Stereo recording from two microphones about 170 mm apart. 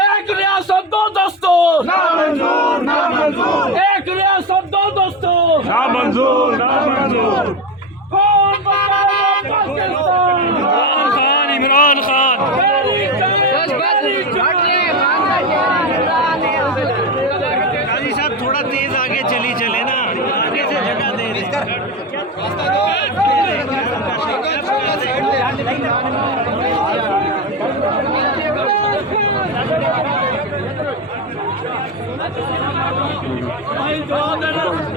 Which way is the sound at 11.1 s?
75° left (ahead or behind).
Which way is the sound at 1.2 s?
5° right (ahead or behind).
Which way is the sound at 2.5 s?
15° left (ahead or behind).